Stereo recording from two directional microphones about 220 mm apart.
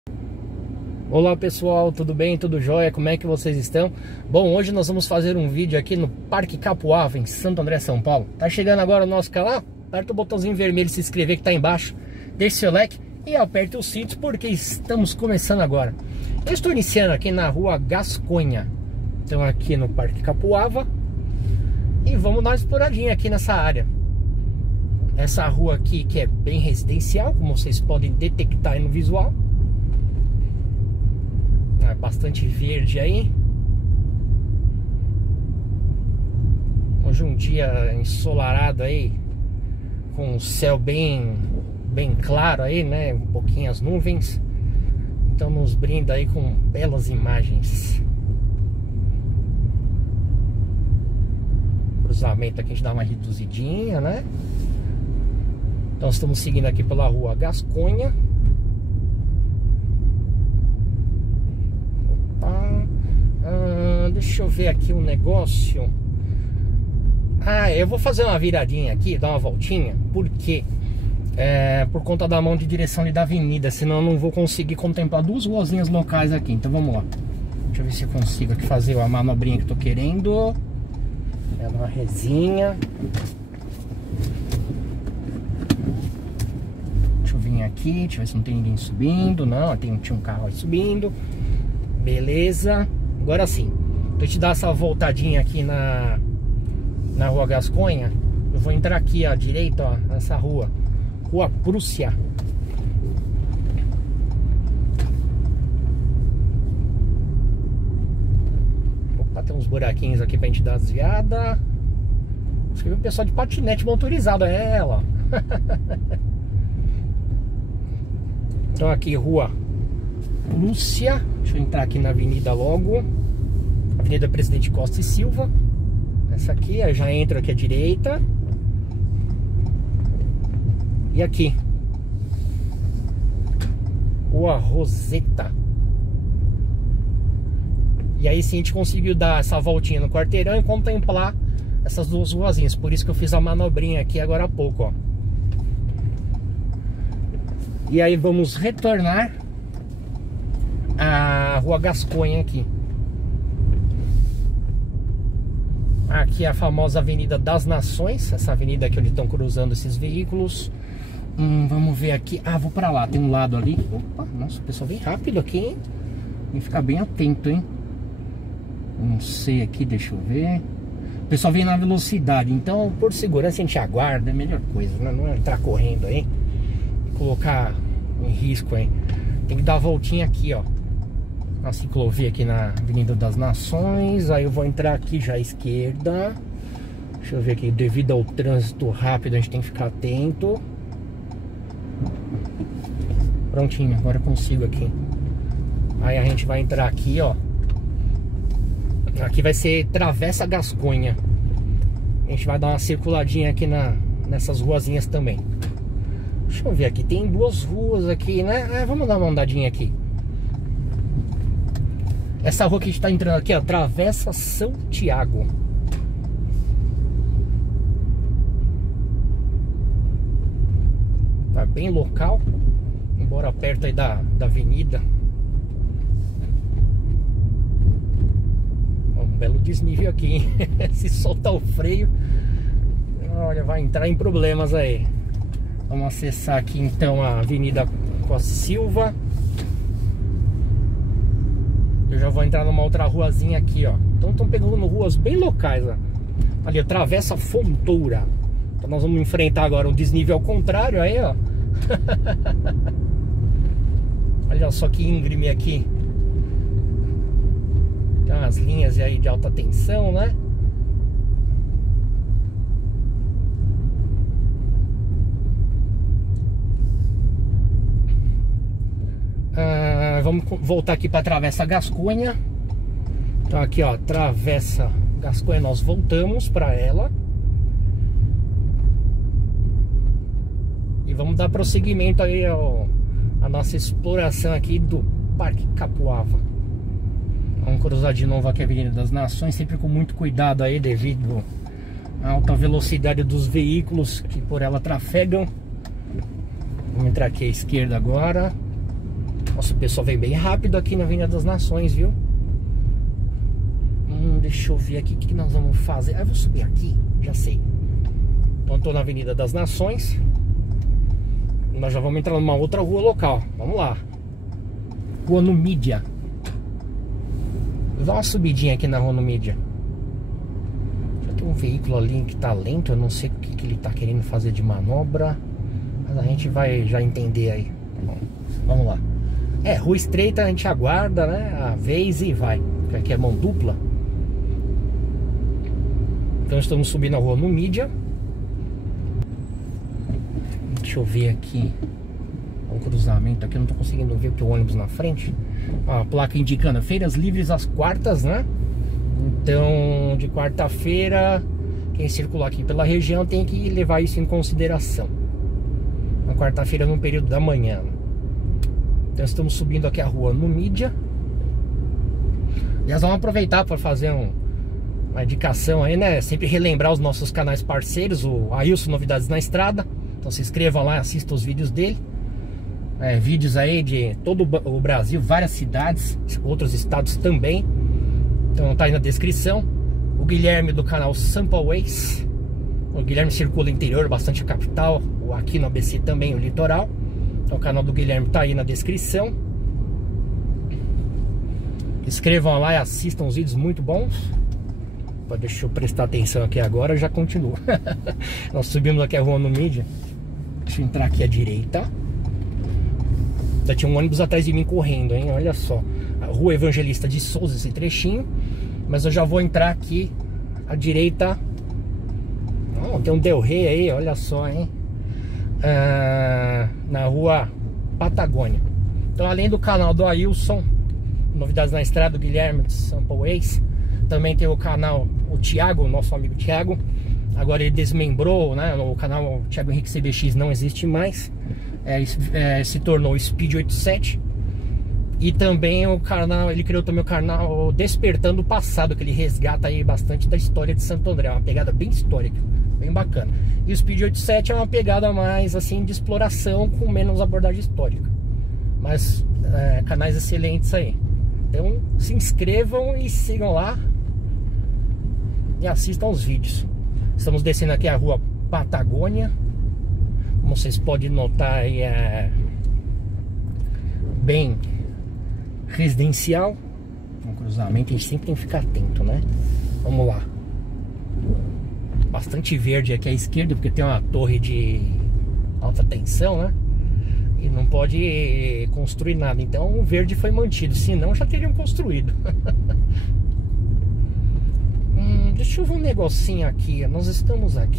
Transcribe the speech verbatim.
Olá pessoal, tudo bem? Tudo jóia? Como é que vocês estão? Bom, hoje nós vamos fazer um vídeo aqui no Parque Capuava, em Santo André, São Paulo. Tá chegando agora o nosso canal? Aperta o botãozinho vermelho se inscrever que tá embaixo, deixe seu like e aperte os cintos porque estamos começando agora. Eu estou iniciando aqui na rua Gasconha, então aqui no Parque Capuava, e vamos dar uma exploradinha aqui nessa área. Essa rua aqui que é bem residencial, como vocês podem detectar aí no visual. É bastante verde aí. Hoje um dia ensolarado aí, com o céu bem bem claro aí, né? Um pouquinho as nuvens. Então nos brinda aí com belas imagens. Cruzamento aqui a gente dá uma reduzidinha, né? Então estamos seguindo aqui pela rua Gasconha. Ah, deixa eu ver aqui um negócio. Ah, eu vou fazer uma viradinha aqui, dar uma voltinha, porque é, por conta da mão de direção ali da avenida, senão eu não vou conseguir contemplar duas ruazinhas locais aqui. Então vamos lá. Deixa eu ver se eu consigo aqui fazer a manobrinha que eu tô querendo. É uma resinha. Deixa eu vir aqui, deixa eu ver se não tem ninguém subindo. Não, tem, tinha um carro aí subindo. Beleza. Agora sim, pra te dar essa voltadinha aqui na, na rua Gasconha, eu vou entrar aqui à direita, ó, nessa rua, Rua Prússia. Opa, tem uns buraquinhos aqui pra gente dar desviada. Escrevi um pessoal de patinete motorizado, é ela. Então aqui, Rua Prússia. Deixa eu entrar aqui na avenida logo. Avenida Presidente Costa e Silva. Essa aqui, eu já entro aqui à direita. E aqui, Rua Roseta. E aí sim a gente conseguiu dar essa voltinha no quarteirão e contemplar essas duas ruazinhas. Por isso que eu fiz a manobrinha aqui agora há pouco, ó. E aí vamos retornar a Rua Gasconha aqui. Aqui é a famosa Avenida das Nações. Essa avenida aqui onde estão cruzando esses veículos. hum, Vamos ver aqui. Ah, vou pra lá, tem um lado ali. Opa, nossa, o pessoal bem rápido aqui, hein? Tem que ficar bem atento, hein? Não sei aqui, deixa eu ver. O pessoal vem na velocidade, então por segurança a gente aguarda. É a melhor coisa, né? Não é entrar correndo aí, colocar em risco aí. Tem que dar a voltinha aqui, ó, a ciclovia aqui na Avenida das Nações. Aí eu vou entrar aqui já à esquerda. Deixa eu ver aqui, devido ao trânsito rápido a gente tem que ficar atento. Prontinho, agora eu consigo aqui. Aí a gente vai entrar aqui, ó. Aqui vai ser Travessa Gasconha. A gente vai dar uma circuladinha aqui na, nessas ruazinhas também. Deixa eu ver aqui, tem duas ruas aqui, né? É, vamos dar uma andadinha aqui. Essa rua que a gente tá entrando aqui, ó, Travessa São Tiago. Tá bem local, embora perto aí da, da avenida. Um belo desnível aqui, hein? Se soltar o freio, olha, vai entrar em problemas aí. Vamos acessar aqui então a Avenida Costa e Silva. Eu já vou entrar numa outra ruazinha aqui, ó. Então estão pegando ruas bem locais, ó. Ali, ó, Travessa Fontoura. Então nós vamos enfrentar agora um desnível ao contrário, aí, ó. Olha só que íngreme aqui. Tem umas linhas aí de alta tensão, né? Ah, vamos voltar aqui para a Travessa Gasconha. Então aqui, ó, Travessa Gasconha, nós voltamos para ela. E vamos dar prosseguimento aí ao, a nossa exploração aqui do Parque Capuava. Vamos cruzar de novo aqui a Avenida das Nações, sempre com muito cuidado aí devido à alta velocidade dos veículos que por ela trafegam. Vamos entrar aqui à esquerda agora. Nossa, o pessoal vem bem rápido aqui na Avenida das Nações, viu? Hum, deixa eu ver aqui o que nós vamos fazer. Ah, eu vou subir aqui, já sei. Então estou na Avenida das Nações. Nós já vamos entrar numa outra rua local. Vamos lá. Rua Numídia. Vou dar uma subidinha aqui na Rua Numídia. Já tem um veículo ali que tá lento. Eu não sei o que, que ele tá querendo fazer de manobra, mas a gente vai já entender aí. Bom, vamos lá. É, rua estreita, a gente aguarda, né, a vez e vai. Porque aqui é mão dupla. Então estamos subindo a Rua Numídia. Deixa eu ver aqui o cruzamento aqui, eu não tô conseguindo ver porque o ônibus na frente. Ó, a placa indicando feiras livres às quartas, né? Então, de quarta-feira, quem circular aqui pela região tem que levar isso em consideração. Na quarta-feira, no período da manhã. Então, estamos subindo aqui a Rua Numídia. Aliás, vamos aproveitar para fazer um, uma indicação aí, né? Sempre relembrar os nossos canais parceiros, o Ailson Novidades na Estrada. Então se inscreva lá e assista os vídeos dele. É, vídeos aí de todo o Brasil, várias cidades, outros estados também. Então tá aí na descrição. O Guilherme do canal Sampa Ways. O Guilherme circula o interior, bastante a capital. Aqui no A B C também o litoral. Então o canal do Guilherme tá aí na descrição. Inscrevam lá e assistam os vídeos muito bons. Deixa eu prestar atenção aqui agora, eu já continuo. Nós subimos aqui a Rua Numídia. Deixa eu entrar aqui à direita. Já tinha um ônibus atrás de mim correndo, hein? Olha só. A Rua Evangelista de Souza, esse trechinho. Mas eu já vou entrar aqui à direita. Oh, tem um Del Rey aí, olha só, hein? Ah, na Rua Patagônia. Então, além do canal do Ailson, Novidades na Estrada, do Guilherme de Sampa Ways, também tem o canal, o Thiago, nosso amigo Thiago. Agora ele desmembrou, né? O canal Thiago Henrique C B X não existe mais. É, é, se tornou Speed oitenta e sete. E também o canal, ele criou também o canal Despertando o Passado, que ele resgata aí bastante da história de Santo André. Uma pegada bem histórica, bem bacana. E o Speed oitenta e sete é uma pegada mais assim de exploração, com menos abordagem histórica. Mas é, canais excelentes aí. Então se inscrevam e sigam lá e assistam os vídeos. Estamos descendo aqui a Rua Patagônia. Como vocês podem notar aí, é bem residencial. Um cruzamento, a gente sempre tem que ficar atento, né? Vamos lá. Bastante verde aqui à esquerda, porque tem uma torre de alta tensão, né? E não pode construir nada. Então o verde foi mantido, senão já teriam construído. hum, Deixa eu ver um negocinho aqui. Nós estamos aqui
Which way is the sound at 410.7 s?
10° left (ahead or behind).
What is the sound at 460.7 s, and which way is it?
Speech, 15° left (ahead or behind).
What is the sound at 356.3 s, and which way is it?
Speech, 15° left (ahead or behind).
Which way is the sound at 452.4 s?
15° left (ahead or behind).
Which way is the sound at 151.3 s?
15° left (ahead or behind).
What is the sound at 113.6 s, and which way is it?
Speech, 15° left (ahead or behind).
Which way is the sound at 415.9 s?
15° left (ahead or behind).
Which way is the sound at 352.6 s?
15° left (ahead or behind).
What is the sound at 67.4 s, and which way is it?
Speech, 15° left (ahead or behind).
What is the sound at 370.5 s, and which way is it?
Speech, 15° left (ahead or behind).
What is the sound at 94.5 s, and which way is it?
Speech, 15° left (ahead or behind).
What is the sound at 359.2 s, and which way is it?
Speech, 15° left (ahead or behind).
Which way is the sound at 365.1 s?
15° left (ahead or behind).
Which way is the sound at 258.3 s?
15° left (ahead or behind).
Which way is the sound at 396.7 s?
10° left (ahead or behind).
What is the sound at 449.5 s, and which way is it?
Speech, 15° left (ahead or behind).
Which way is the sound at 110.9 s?
50° left (ahead or behind).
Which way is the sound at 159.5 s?
15° left (ahead or behind).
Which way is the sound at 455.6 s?
15° left (ahead or behind).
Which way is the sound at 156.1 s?
15° left (ahead or behind).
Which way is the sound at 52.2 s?
15° left (ahead or behind).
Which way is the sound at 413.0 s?
10° left (ahead or behind).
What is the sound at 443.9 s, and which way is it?
Speech, 15° left (ahead or behind).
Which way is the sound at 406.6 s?
10° left (ahead or behind).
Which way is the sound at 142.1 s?
15° left (ahead or behind).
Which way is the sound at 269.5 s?
15° left (ahead or behind).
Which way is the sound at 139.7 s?
15° left (ahead or behind).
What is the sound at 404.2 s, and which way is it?
Speech, 15° left (ahead or behind).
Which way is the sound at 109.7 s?
15° left (ahead or behind).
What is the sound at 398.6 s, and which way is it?
Speech, 15° left (ahead or behind).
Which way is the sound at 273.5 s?
15° left (ahead or behind).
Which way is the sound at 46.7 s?
15° left (ahead or behind).